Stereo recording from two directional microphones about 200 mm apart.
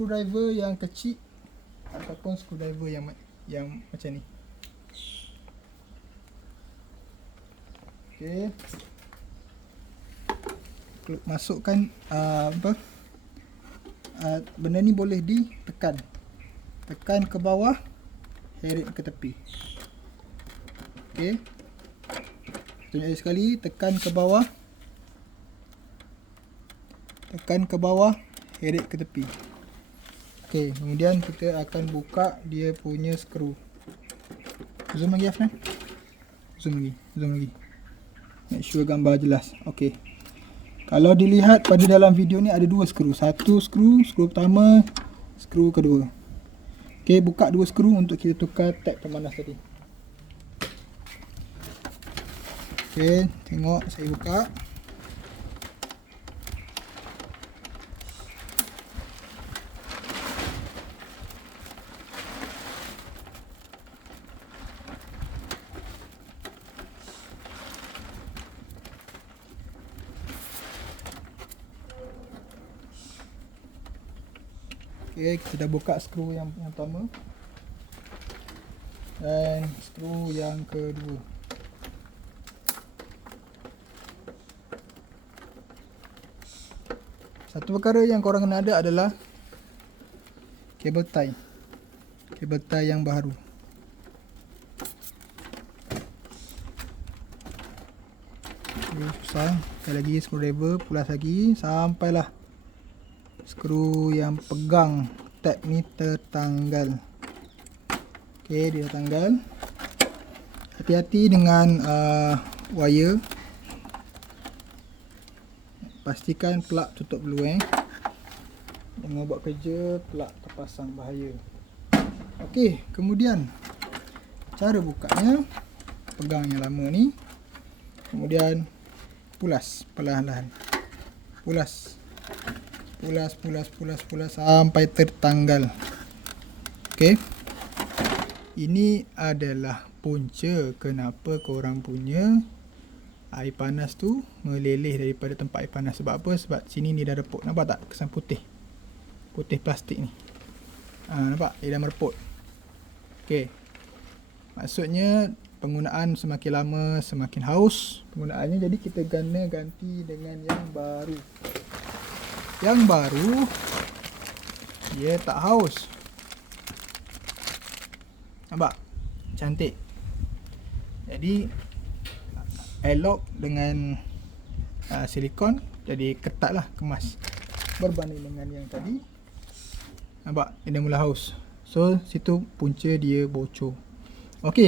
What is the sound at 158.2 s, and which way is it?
Speech, 20° right (ahead or behind).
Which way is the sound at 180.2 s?
30° right (ahead or behind).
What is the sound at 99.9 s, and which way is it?
Speech, 30° right (ahead or behind).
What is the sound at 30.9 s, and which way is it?
Speech, 40° right (ahead or behind).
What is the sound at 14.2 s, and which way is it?
Speech, 50° right (ahead or behind).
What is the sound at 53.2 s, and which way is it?
Speech, 40° right (ahead or behind).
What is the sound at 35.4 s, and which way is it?
Speech, 70° right (ahead or behind).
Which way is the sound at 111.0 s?
35° right (ahead or behind).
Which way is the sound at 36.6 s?
25° right (ahead or behind).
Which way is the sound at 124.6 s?
65° right (ahead or behind).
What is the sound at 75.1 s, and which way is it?
Speech, 55° right (ahead or behind).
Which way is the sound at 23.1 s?
50° right (ahead or behind).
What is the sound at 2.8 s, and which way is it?
Speech, 45° right (ahead or behind).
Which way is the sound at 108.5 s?
25° right (ahead or behind).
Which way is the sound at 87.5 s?
20° right (ahead or behind).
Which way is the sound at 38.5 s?
30° right (ahead or behind).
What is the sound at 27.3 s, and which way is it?
Speech, 35° right (ahead or behind).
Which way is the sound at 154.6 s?
35° right (ahead or behind).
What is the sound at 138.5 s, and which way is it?
Speech, 40° right (ahead or behind).